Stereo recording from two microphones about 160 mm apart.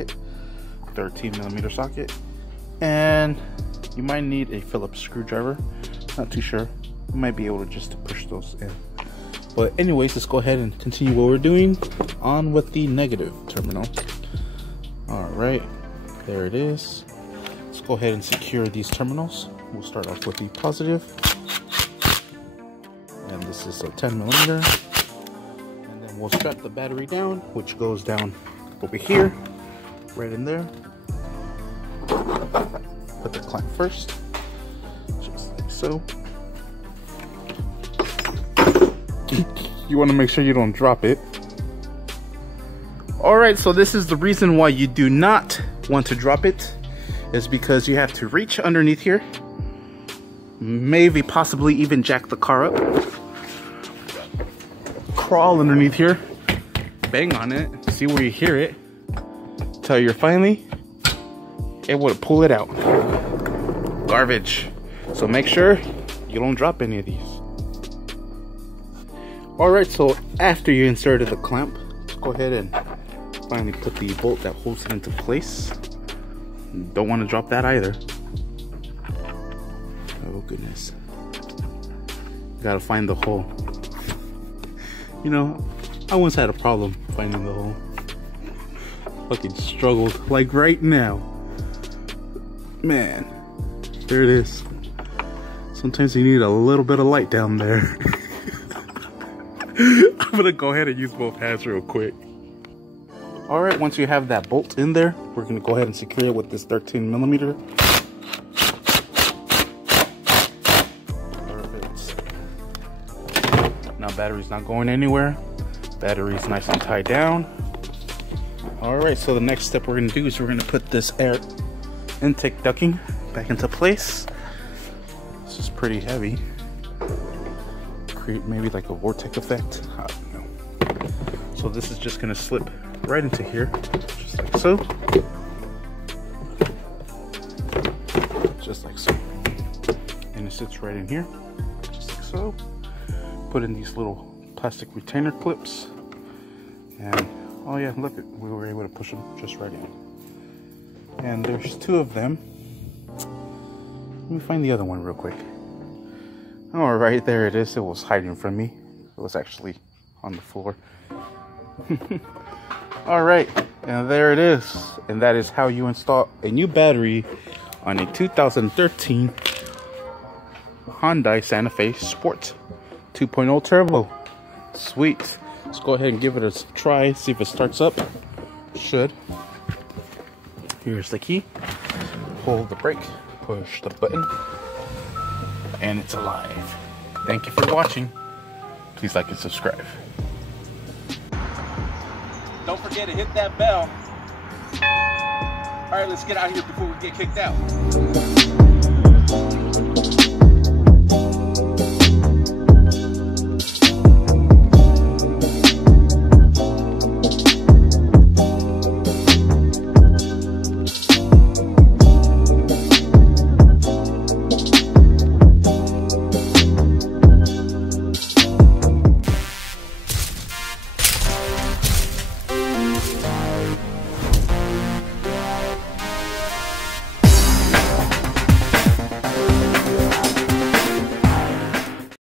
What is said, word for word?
thirteen millimeter socket, and you might need a Phillips screwdriver. Not too sure. You might be able to just push those in. But anyways, let's go ahead and continue what we're doing. On with the negative terminal. All right, there it is. Let's go ahead and secure these terminals. We'll start off with the positive, and this is a ten millimeter. And then we'll strap the battery down, which goes down over here, right in there. Put the clamp first, just like so. You want to make sure you don't drop it. Alright, so this is the reason why you do not want to drop it, is because you have to reach underneath here, maybe possibly even jack the car up, crawl underneath here, bang on it, see where you hear it, till you're finally able to pull it out. Garbage. So make sure you don't drop any of these. Alright, so after you inserted the clamp, let's go ahead and finally put the bolt that holds it into place. Don't want to drop that either. Oh goodness. Gotta find the hole. You know, I once had a problem finding the hole. Fucking struggled, like right now. Man, there it is. Sometimes you need a little bit of light down there. I'm gonna go ahead and use both hands real quick. Alright, once you have that bolt in there, we're gonna go ahead and secure it with this thirteen millimeter. Perfect. Now battery's not going anywhere. Battery's nice and tied down. Alright, so the next step we're gonna do is we're gonna put this air intake ducting back into place. This is pretty heavy. Create maybe like a vortex effect. I don't know. So this is just gonna slip right into here, just like so. Just like so. And it sits right in here, just like so. Put in these little plastic retainer clips. And oh yeah, look, at we were able to push them just right in. And there's two of them. Let me find the other one real quick. All right, there it is. It was hiding from me. It was actually on the floor. All right, and there it is. And that is how you install a new battery on a two thousand thirteen Hyundai Santa Fe Sport two point oh Turbo. Sweet. Let's go ahead and give it a try, see if it starts up. Should. Here's the key. Pull the brake, push the button, and it's alive. Thank you for watching. Please like and subscribe. Don't forget to hit that bell. All right, let's get out of here before we get kicked out.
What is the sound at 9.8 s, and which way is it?
Speech, 35° left (ahead or behind).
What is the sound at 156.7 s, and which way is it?
Speech, centre (ahead or behind).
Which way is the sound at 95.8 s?
30° left (ahead or behind).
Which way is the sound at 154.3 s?
40° left (ahead or behind).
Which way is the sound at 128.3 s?
25° left (ahead or behind).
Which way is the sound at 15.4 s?
35° left (ahead or behind).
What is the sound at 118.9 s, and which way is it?
Speech, 50° left (ahead or behind).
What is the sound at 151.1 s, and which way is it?
Speech, 55° left (ahead or behind).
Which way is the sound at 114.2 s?
15° right (ahead or behind).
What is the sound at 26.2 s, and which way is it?
Speech, 30° left (ahead or behind).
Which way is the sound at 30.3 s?
20° left (ahead or behind).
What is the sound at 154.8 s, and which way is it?
Speech, 15° left (ahead or behind).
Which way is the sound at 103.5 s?
5° right (ahead or behind).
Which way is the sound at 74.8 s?
Centre (ahead or behind).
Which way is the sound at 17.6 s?
50° left (ahead or behind).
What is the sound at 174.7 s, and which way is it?
Speech, 5° left (ahead or behind).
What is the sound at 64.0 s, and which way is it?
Speech, 5° left (ahead or behind).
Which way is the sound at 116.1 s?
5° right (ahead or behind).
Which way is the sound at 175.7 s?
35° left (ahead or behind).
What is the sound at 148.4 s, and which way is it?
Speech, 30° left (ahead or behind).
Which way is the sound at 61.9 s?
Centre (ahead or behind).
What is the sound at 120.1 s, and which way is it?
Speech, 90° left.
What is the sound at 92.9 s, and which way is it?
Speech, 35° left (ahead or behind).